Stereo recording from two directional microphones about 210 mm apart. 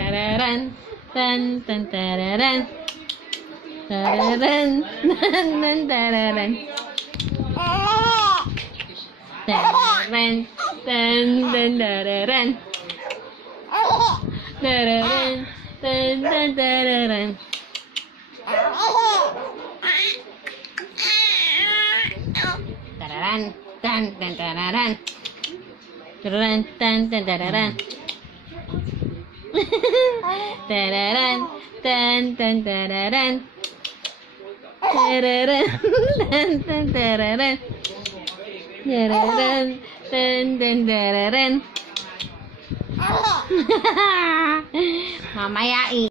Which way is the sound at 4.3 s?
Centre (ahead or behind).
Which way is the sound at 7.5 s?
10° left (ahead or behind).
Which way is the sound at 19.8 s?
15° left (ahead or behind).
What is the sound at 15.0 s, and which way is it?
Speech, 15° left (ahead or behind).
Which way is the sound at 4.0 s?
20° left (ahead or behind).